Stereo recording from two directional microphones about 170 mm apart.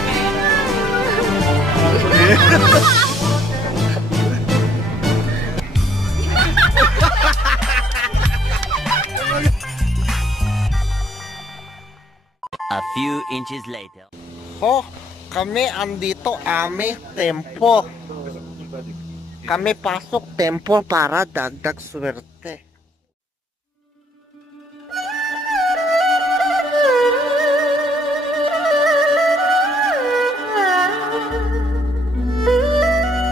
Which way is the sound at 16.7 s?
10° right (ahead or behind).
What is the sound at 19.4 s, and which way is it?
A man's voice, 5° left (ahead or behind).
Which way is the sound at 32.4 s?
Centre (ahead or behind).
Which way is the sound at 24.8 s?
Centre (ahead or behind).